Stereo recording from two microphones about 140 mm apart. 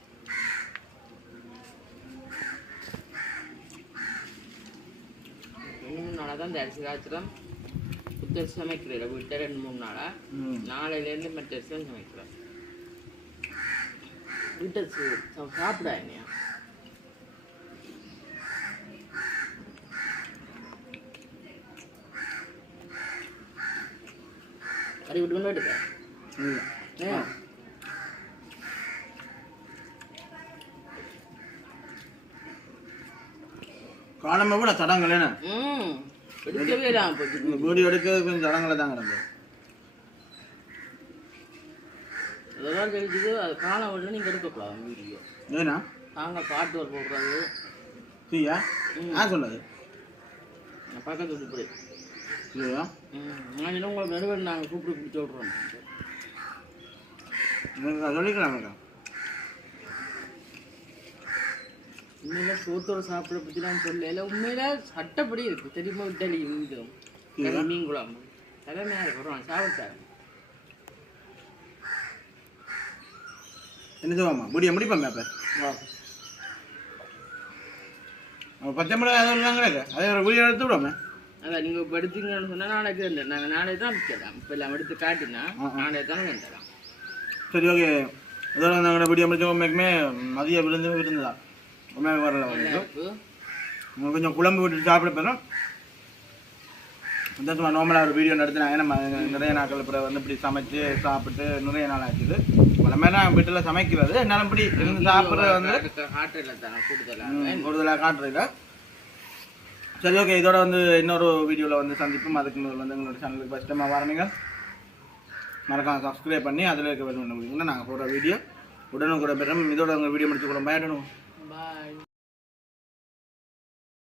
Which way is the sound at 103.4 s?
5° right (ahead or behind).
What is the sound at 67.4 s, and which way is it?
A man's voice, centre (ahead or behind).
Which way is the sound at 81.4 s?
25° right (ahead or behind).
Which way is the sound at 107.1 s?
Centre (ahead or behind).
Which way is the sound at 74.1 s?
Centre (ahead or behind).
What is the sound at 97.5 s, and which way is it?
A man's voice, 10° right (ahead or behind).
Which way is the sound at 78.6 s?
5° right (ahead or behind).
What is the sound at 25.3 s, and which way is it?
A man's voice, centre (ahead or behind).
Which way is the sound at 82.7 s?
20° right (ahead or behind).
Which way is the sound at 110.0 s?
5° right (ahead or behind).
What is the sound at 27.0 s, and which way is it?
A man's voice, centre (ahead or behind).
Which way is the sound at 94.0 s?
5° right (ahead or behind).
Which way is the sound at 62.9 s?
Centre (ahead or behind).